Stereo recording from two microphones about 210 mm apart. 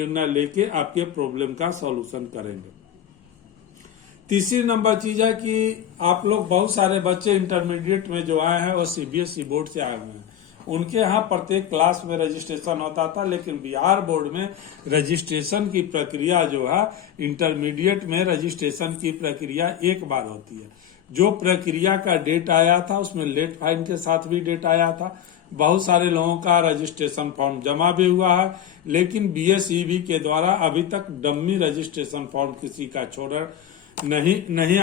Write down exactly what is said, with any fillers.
निर्णय लेके आपके प्रॉब्लम का सॉल्यूशन करेंगे। तीसरी नंबर चीज है कि आप लोग बहुत सारे बच्चे इंटरमीडिएट में जो आए हैं वो सीबीएसई बोर्ड से आए हुए हैं। उनके यहाँ प्रत्येक क्लास में रजिस्ट्रेशन होता था, लेकिन बिहार बोर्ड में रजिस्ट्रेशन की प्रक्रिया जो है, इंटरमीडिएट में रजिस्ट्रेशन की प्रक्रिया एक बार होती है। जो प्रक्रिया का डेट आया था उसमें लेट फाइन के साथ भी डेट आया था। बहुत सारे लोगों का रजिस्ट्रेशन फॉर्म जमा भी हुआ है, लेकिन बीएसईबी के द्वारा अभी तक डम्मी रजिस्ट्रेशन फॉर्म किसी का छोड़ा नहीं नहीं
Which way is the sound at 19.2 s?
45° right (ahead or behind).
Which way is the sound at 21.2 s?
40° right (ahead or behind).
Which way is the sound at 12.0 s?
40° right (ahead or behind).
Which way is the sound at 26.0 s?
40° right (ahead or behind).